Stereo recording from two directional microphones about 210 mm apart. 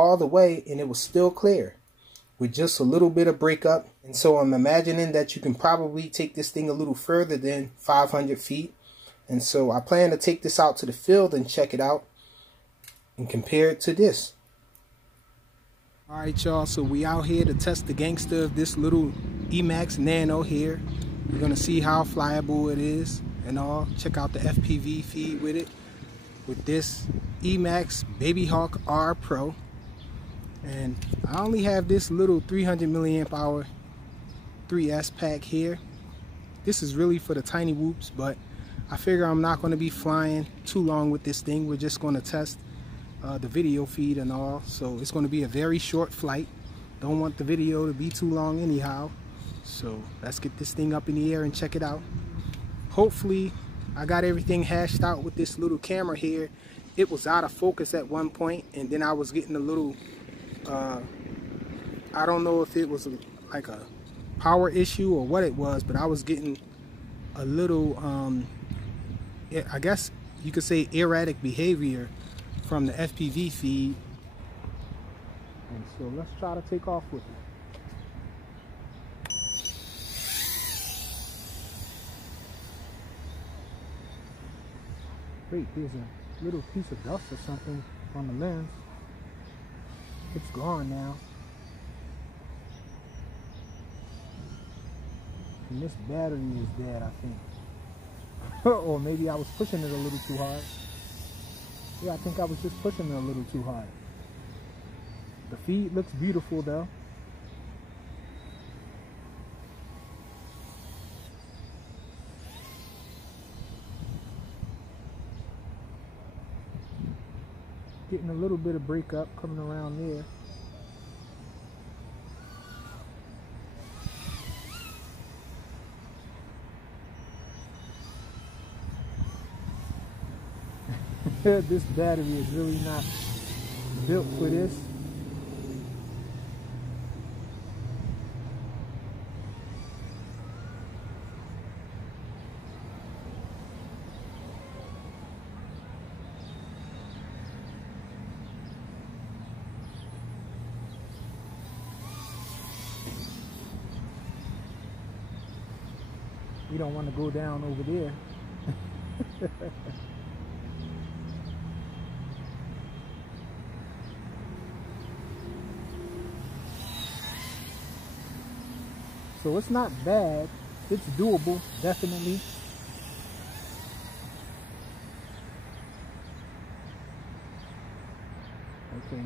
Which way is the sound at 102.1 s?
15° left (ahead or behind).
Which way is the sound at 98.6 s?
10° left (ahead or behind).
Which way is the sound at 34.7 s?
Centre (ahead or behind).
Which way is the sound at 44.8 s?
Centre (ahead or behind).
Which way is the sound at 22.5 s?
Centre (ahead or behind).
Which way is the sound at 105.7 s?
15° left (ahead or behind).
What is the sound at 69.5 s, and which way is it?
Speech, centre (ahead or behind).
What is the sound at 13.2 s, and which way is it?
Speech, 10° right (ahead or behind).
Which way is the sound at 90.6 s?
15° left (ahead or behind).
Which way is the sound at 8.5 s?
15° right (ahead or behind).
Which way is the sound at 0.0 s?
15° right (ahead or behind).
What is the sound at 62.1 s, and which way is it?
Speech, 15° left (ahead or behind).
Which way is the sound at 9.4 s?
15° right (ahead or behind).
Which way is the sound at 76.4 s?
15° left (ahead or behind).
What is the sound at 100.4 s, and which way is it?
Speech, 5° right (ahead or behind).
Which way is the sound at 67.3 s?
Centre (ahead or behind).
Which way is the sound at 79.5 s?
50° left (ahead or behind).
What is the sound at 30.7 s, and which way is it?
Speech, centre (ahead or behind).